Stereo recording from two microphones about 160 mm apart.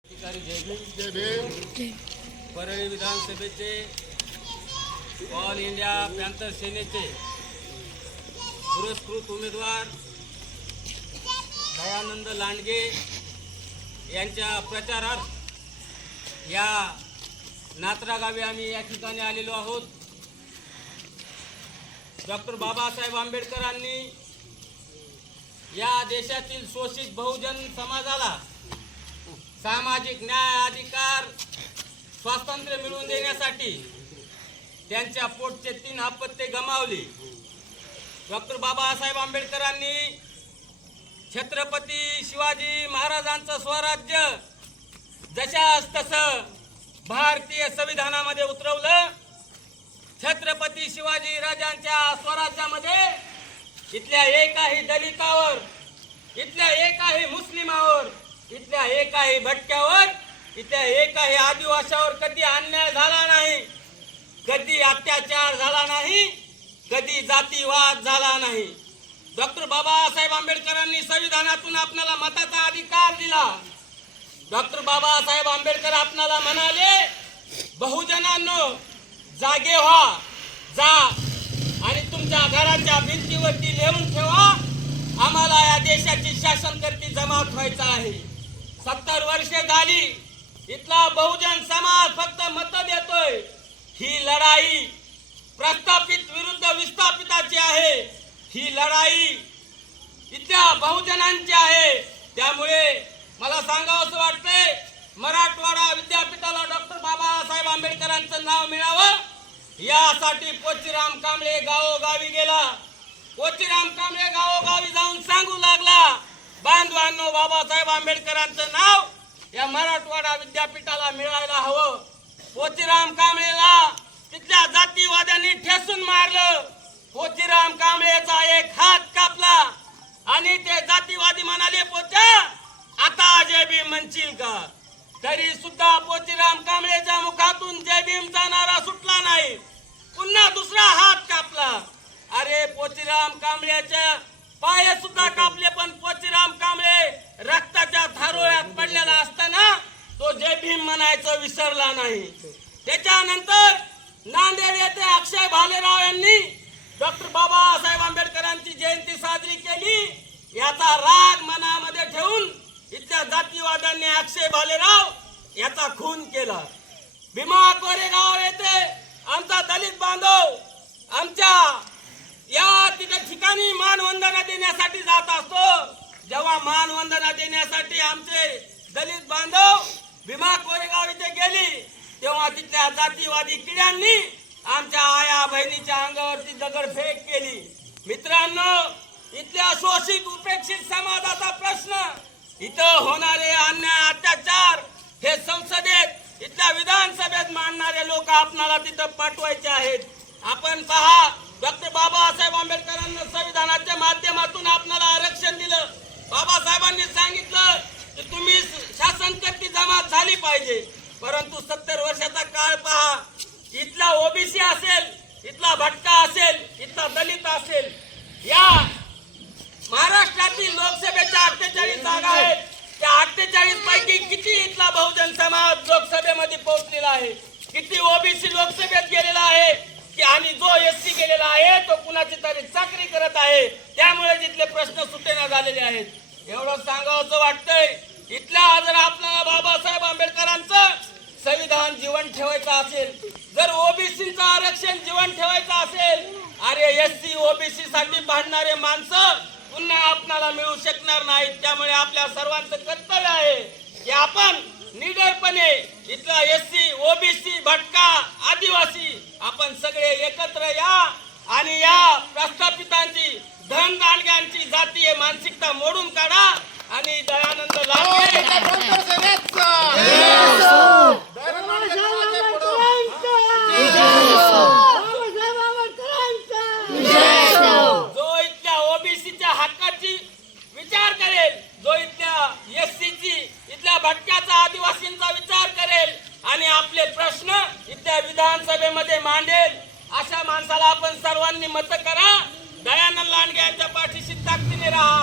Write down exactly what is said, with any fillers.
जय भीम. परळी विधानसभेचे all India panther सेनेचे पुरस्कृत उमेदवार दयानंद लांडगे यांच्या प्रचारार्थ या नात्रा गावी आम्ही या ठिकाणी आलेलो आहोत. डॉक्टर बाबासाहेब आंबेडकरांनी या देशातील शोषित बहुजन समाजाला सामाजिक न्याय, अधिकार, स्वातंत्र्य मिळवून देण्यासाठी त्यांच्या पोटचे तीन अपत्ये गमावली. डॉक्टर बाबासाहेब आंबेडकरांनी छत्रपती शिवाजी महाराजांचं स्वराज्य जशास तसं भारतीय संविधानामध्ये उतरवलं. छत्रपती शिवाजी राजांच्या स्वराज्यामध्ये इथल्या एकाही दलितावर, इथल्या एकाही मुस्लिमावर, इथल्या एकाही भटक्यावर, इथल्या एकाही आदिवासावर कधी अन्याय झाला नाही, कधी अत्याचार झाला नाही, कधी जातीवाद झाला नाही. डॉक्टर बाबासाहेब आंबेडकरांनी संविधानातून आपल्याला मताचा अधिकार दिला. डॉक्टर बाबासाहेब आंबेडकर आपल्याला म्हणाले, बहुजनांनो जागे व्हा, जा आणि तुमच्या घराच्या भिंतीवरती लिहून ठेवा, आम्हाला या देशाची शासनकर्ती जमात व्हायचा आहे. सत्तर वर्षे झाली इथला बहुजन समाज फक्त मत देतोय. ही लढाई प्रस्थापित विरुद्ध विस्थापिताची आहे. ही लढाई इथल्या बहुजनांची आहे. त्यामुळे मला सांगावं असं वाटतंय, मराठवाडा विद्यापीठाला डॉक्टर बाबासाहेब आंबेडकरांचं नाव मिळावं यासाठी पोचीराम कांबळे गावोगावी गेला. पोचीराम कांबळे गावोगावी जाऊन सांगू लागला, बांधवांनो बाबासाहेब आंबेडकरांचं नाव या मराठवाडा विद्यापीठाला मिळायला हवं. पोचीराम कांबळेला तिथल्या जातीवाद्यांनी ठेसून मारलं. पोचीराम कांबळेचा एक हात कापला आणि ते जातीवादी म्हणाले, पोचा आता जय भीम म्हणशील का? तरी सुद्धा पोचीराम कांबळेच्या मुखातून जय भीमचा नारा सुटला नाही. पुन्हा दुसरा हात कापला. अरे पोचीराम कांबळेच्या पाय सुद्धा कापले, पण पोचीराम कांबळे रक्ताच्या धारोळ्यात पडलेला असताना तो जय भीम म्हणायचं विसरला नाही. त्याच्यानंतर नांदेड येथे अक्षय भालेराव यांनी डॉक्टर बाबासाहेब आंबेडकरांची जयंती साजरी केली. याचा राग मनामध्ये ठेवून इथल्या जातीवाद्यांनी अक्षय भालेराव याचा खून केला. भीमा कोरेगाव येथे आमचा दलित बांधव आमच्या या तिथे ठिकाणी मानवंदना देण्यासाठी जात असतो. जेव्हा मानवंदना देण्यासाठी आमचे दलित बांधव भीमा कोरेगाव इथे गेली, तेव्हा तिथल्या जातीवादी किड्यांनी आमच्या आया बहिणीच्या अंगावरती दगडफेक केली. मित्रांनो, इथल्या शोषित उपेक्षित समाजाचा प्रश्न, इथं होणारे अन्याय अत्याचार हे संसदेत इथल्या विधानसभेत मांडणारे लोक आपणाला तिथं पाठवायचे आहेत. आपण पहा, डॉक्टर बाबासाहेब आंबेडकरांना संविधानाच्या माध्यमातून आपल्याला आरक्षण दिलं. बाबासाहेबांनी सांगितलं की तुम्ही शासनकर्ती जमात झाली पाहिजे. परंतु सत्तर वर्षाचा काळ पहा, इथला ओबीसी असेल, इथला भटका असेल, इथला दलित असेल, या महाराष्ट्रातील लोकसभेच्या अठ्ठेचाळीस जागा आहेत. त्या अठ्ठेचाळीस पैकी किती इथला बहुजन समाज लोकसभेमध्ये पोहोचलेला आहे? किती ओबीसी लोकसभेत गेलेला आहे की आणि जो एससी गेलेला आहे तो कुणाची तरी चाकरी करत आहे. त्यामुळे तिथले प्रश्न सुटेना झालेले आहेत. एवढं सांगावं वाटतंय, इथल्या जर आपल्याला बाबासाहेब आंबेडकरांचं संविधान जीवन ठेवायचं असेल, जर ओबीसीचं आरक्षण जीवन ठेवायचं असेल, अरे एससी ओबीसी साठी भांडणारे माणसं पुन्हा आपणाला मिळू शकणार नाहीत. त्यामुळे आपल्या सर्वांचं कर्तव्य आहे की आपण निडरपणे इथला एससी, ओबीसी, भटका, आदिवासी आपण सगळे एकत्र या आणि या प्रस्थापितांची, धनदांडग्यांची जातीय मानसिकता मोडून काढा आणि दयानंद लांडगे जो इथल्या ओबीसीच्या हक्काची विचार करेल, जो इथल्या एससीची, इथल्या भटक्याचा, आदिवासींचा विचार करेल आणि आपले प्रश्न इथल्या विधानसभेमध्ये मांडेल, अशा माणसाला आपण सर्वांनी मत करा. दयानंद लांडगे यांच्या पाठीशी ताकदीने राहा.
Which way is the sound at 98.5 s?
Centre (ahead or behind).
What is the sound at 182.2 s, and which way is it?
A man's voice, 15° right (ahead or behind).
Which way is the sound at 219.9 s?
20° left (ahead or behind).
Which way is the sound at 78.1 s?
Centre (ahead or behind).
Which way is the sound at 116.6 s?
Centre (ahead or behind).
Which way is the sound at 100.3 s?
Centre (ahead or behind).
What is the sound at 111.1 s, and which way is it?
A man's voice, centre (ahead or behind).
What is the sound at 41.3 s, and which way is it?
Speech, centre (ahead or behind).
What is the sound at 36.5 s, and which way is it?
Speech, centre (ahead or behind).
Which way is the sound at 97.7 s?
5° right (ahead or behind).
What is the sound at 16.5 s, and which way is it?
A man's voice, 5° right (ahead or behind).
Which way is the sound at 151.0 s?
5° right (ahead or behind).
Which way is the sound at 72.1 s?
Centre (ahead or behind).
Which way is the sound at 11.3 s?
Centre (ahead or behind).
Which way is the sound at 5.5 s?
15° right (ahead or behind).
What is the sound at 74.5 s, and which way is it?
A man's voice, centre (ahead or behind).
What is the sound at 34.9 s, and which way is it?
Speech, 5° right (ahead or behind).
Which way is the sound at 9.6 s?
Centre (ahead or behind).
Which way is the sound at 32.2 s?
Centre (ahead or behind).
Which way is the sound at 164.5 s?
Centre (ahead or behind).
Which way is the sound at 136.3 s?
5° right (ahead or behind).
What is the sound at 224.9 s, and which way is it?
Speech, 20° left (ahead or behind).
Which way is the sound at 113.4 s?
5° right (ahead or behind).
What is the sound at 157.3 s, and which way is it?
Music, 10° right (ahead or behind).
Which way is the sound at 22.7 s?
5° right (ahead or behind).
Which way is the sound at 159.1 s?
5° right (ahead or behind).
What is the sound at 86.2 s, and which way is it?
Music, centre (ahead or behind).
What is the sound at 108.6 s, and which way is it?
A man's voice, 5° right (ahead or behind).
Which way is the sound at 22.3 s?
5° right (ahead or behind).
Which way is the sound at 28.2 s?
5° right (ahead or behind).